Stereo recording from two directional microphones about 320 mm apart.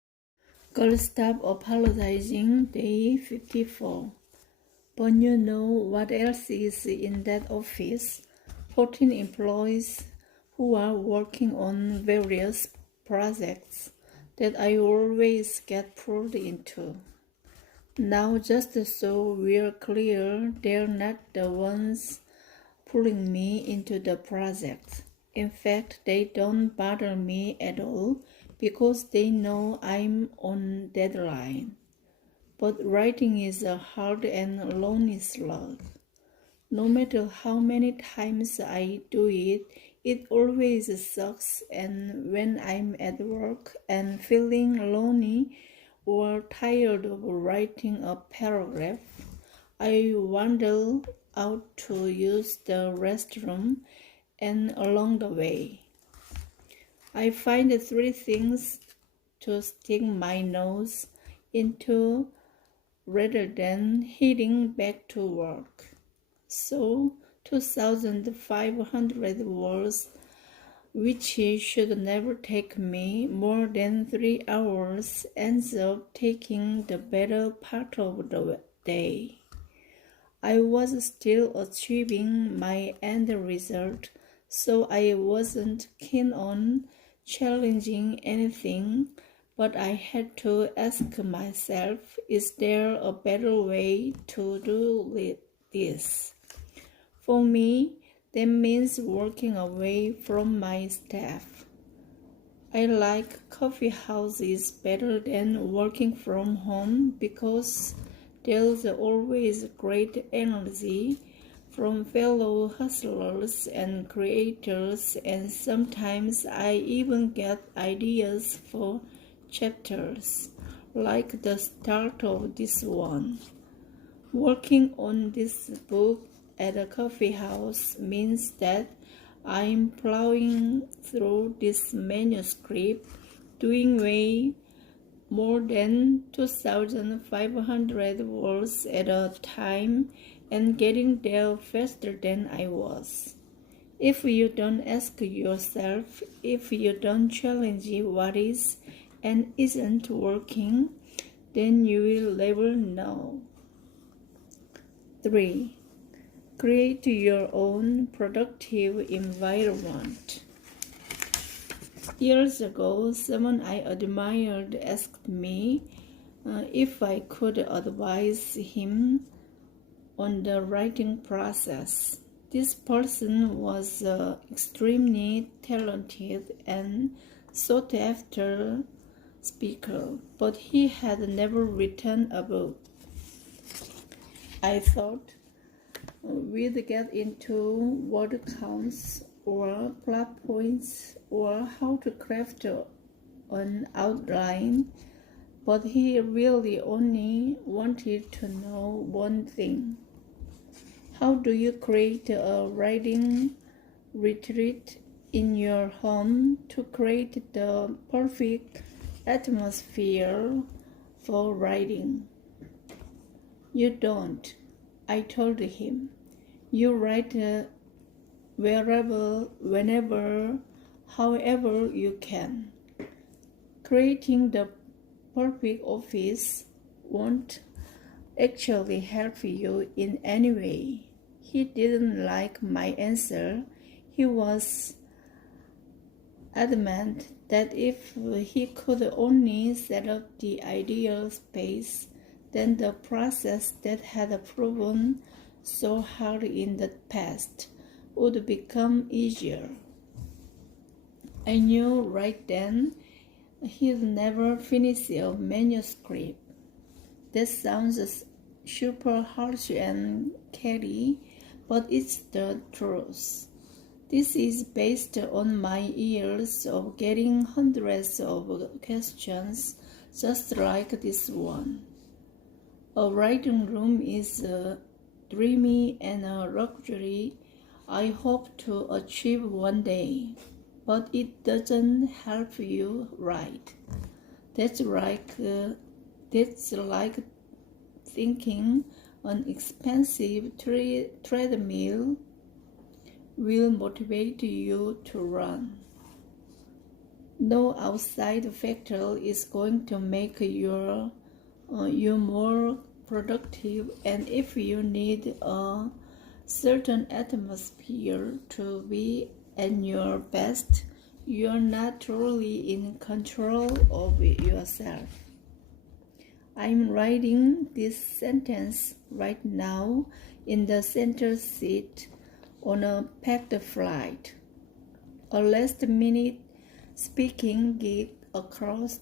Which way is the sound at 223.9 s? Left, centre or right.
Left.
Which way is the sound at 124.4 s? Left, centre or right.
Left.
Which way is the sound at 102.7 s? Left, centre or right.
Left.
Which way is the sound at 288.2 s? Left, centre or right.
Left.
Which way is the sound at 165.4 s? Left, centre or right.
Left.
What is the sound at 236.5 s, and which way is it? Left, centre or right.
A woman's voice, left.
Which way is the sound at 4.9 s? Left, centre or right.
Left.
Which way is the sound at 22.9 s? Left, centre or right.
Left.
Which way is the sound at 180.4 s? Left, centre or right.
Left.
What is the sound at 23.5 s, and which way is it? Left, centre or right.
Speech, left.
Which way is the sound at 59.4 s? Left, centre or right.
Left.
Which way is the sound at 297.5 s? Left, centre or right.
Left.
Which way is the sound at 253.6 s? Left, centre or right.
Left.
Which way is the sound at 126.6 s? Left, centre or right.
Left.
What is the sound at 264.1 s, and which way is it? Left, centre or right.
A woman's voice, left.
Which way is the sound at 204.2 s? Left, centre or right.
Left.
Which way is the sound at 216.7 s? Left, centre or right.
Left.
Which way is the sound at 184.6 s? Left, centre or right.
Left.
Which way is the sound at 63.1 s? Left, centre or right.
Left.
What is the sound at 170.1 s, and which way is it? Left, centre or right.
Speech, left.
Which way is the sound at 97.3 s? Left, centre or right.
Left.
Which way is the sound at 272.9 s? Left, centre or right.
Left.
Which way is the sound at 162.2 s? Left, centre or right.
Left.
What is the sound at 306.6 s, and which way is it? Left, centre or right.
Speech, left.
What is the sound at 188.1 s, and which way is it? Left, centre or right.
Speech, left.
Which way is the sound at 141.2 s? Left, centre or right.
Left.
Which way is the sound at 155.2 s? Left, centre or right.
Left.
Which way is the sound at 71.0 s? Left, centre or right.
Left.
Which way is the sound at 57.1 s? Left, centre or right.
Left.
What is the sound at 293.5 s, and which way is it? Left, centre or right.
Speech, left.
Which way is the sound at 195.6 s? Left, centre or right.
Left.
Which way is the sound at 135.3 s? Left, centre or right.
Left.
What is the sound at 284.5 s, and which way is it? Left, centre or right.
Speech, left.